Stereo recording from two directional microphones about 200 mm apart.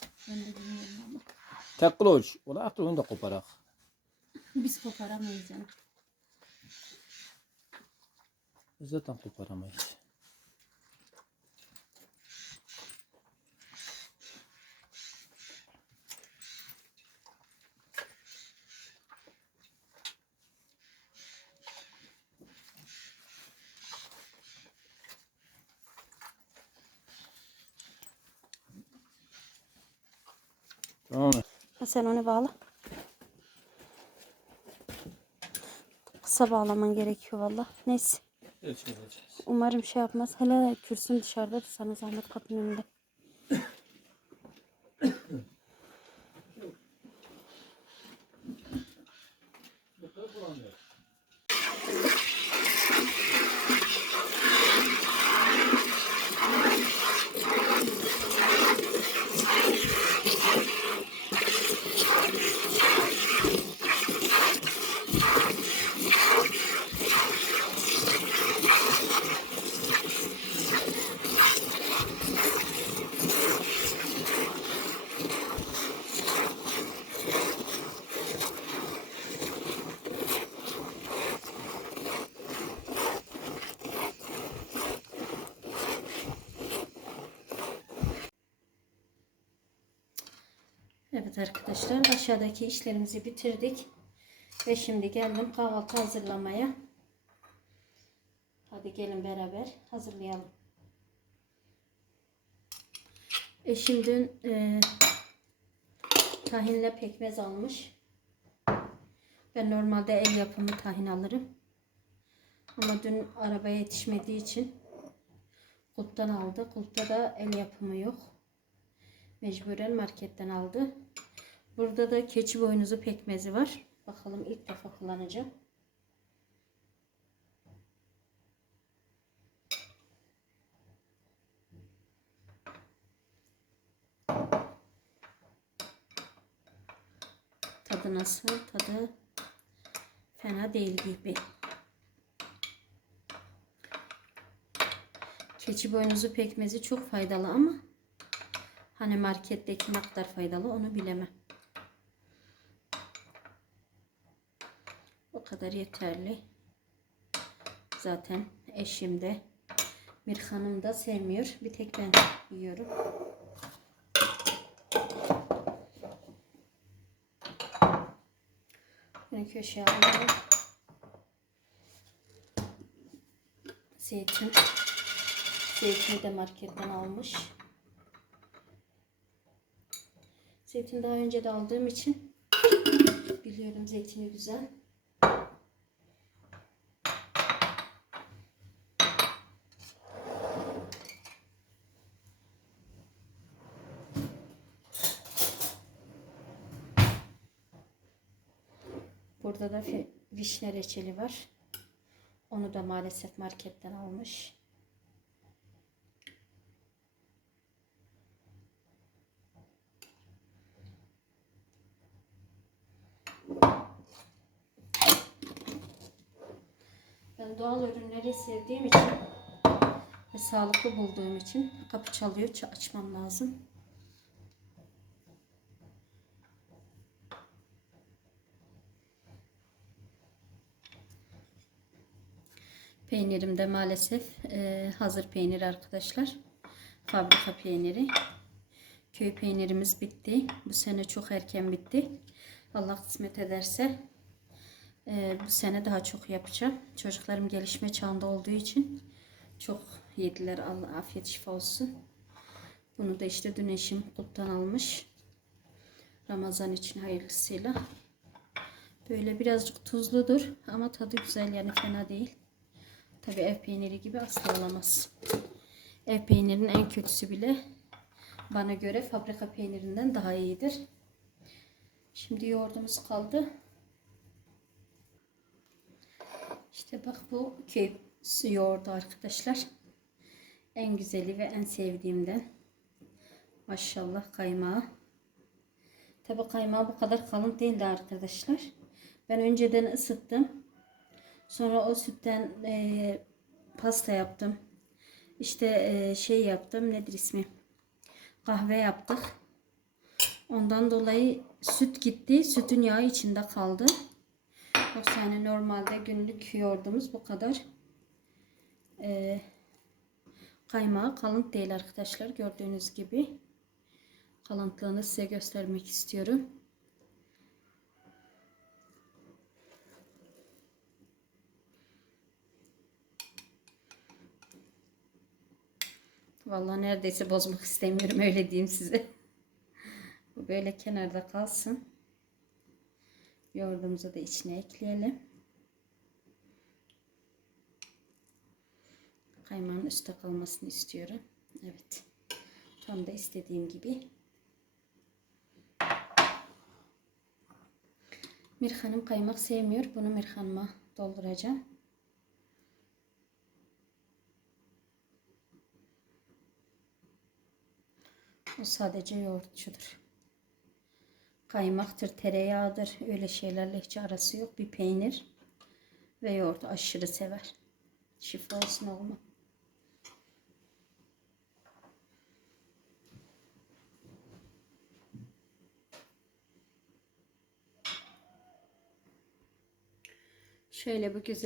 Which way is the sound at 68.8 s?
15° left (ahead or behind).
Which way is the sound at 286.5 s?
40° right (ahead or behind).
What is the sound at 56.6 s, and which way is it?
Dog, 40° left (ahead or behind).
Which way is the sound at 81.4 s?
20° left (ahead or behind).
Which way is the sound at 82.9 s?
20° left (ahead or behind).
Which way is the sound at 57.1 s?
40° left (ahead or behind).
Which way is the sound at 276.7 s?
55° right (ahead or behind).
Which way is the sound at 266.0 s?
60° right (ahead or behind).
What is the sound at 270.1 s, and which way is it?
A woman's voice, 60° right (ahead or behind).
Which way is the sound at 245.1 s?
60° right (ahead or behind).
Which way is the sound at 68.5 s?
30° left (ahead or behind).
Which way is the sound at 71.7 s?
25° left (ahead or behind).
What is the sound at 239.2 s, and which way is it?
Speech, 60° right (ahead or behind).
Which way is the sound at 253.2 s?
50° right (ahead or behind).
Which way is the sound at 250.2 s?
65° right (ahead or behind).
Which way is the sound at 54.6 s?
40° left (ahead or behind).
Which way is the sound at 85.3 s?
25° left (ahead or behind).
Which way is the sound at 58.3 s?
30° left (ahead or behind).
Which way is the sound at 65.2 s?
30° left (ahead or behind).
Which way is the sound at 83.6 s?
35° left (ahead or behind).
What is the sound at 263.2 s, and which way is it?
A woman's voice, 50° right (ahead or behind).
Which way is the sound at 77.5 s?
20° left (ahead or behind).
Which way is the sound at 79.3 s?
30° left (ahead or behind).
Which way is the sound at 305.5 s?
60° right (ahead or behind).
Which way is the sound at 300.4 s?
60° right (ahead or behind).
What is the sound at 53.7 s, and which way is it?
Toilet flush, 40° left (ahead or behind).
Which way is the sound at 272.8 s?
40° right (ahead or behind).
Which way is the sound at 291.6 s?
35° right (ahead or behind).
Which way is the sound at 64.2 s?
30° left (ahead or behind).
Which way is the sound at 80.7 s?
25° left (ahead or behind).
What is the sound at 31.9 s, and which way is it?
Speech, centre (ahead or behind).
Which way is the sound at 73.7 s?
25° left (ahead or behind).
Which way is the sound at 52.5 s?
40° left (ahead or behind).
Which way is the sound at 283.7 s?
45° right (ahead or behind).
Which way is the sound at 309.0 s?
50° right (ahead or behind).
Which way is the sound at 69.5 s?
35° left (ahead or behind).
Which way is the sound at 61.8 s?
25° left (ahead or behind).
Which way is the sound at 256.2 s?
55° right (ahead or behind).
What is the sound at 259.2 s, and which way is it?
Speech, 60° right (ahead or behind).